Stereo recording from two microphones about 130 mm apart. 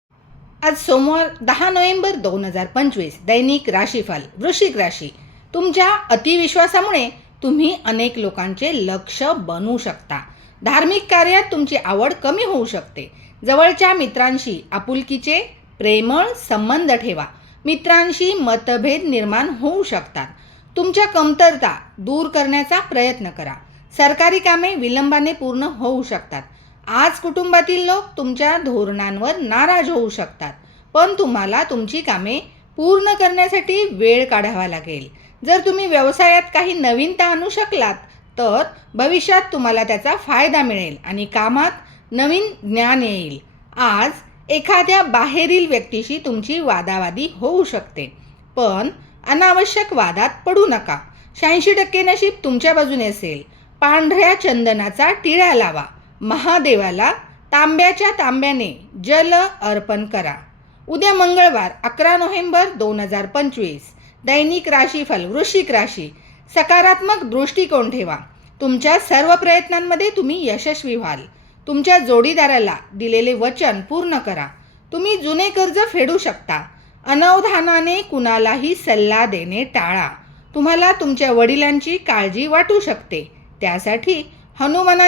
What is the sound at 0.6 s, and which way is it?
A woman's voice, 50° left (ahead or behind).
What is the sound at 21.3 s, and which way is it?
A woman's voice, 50° left (ahead or behind).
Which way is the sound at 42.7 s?
55° left (ahead or behind).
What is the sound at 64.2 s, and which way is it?
A woman's voice, 50° left (ahead or behind).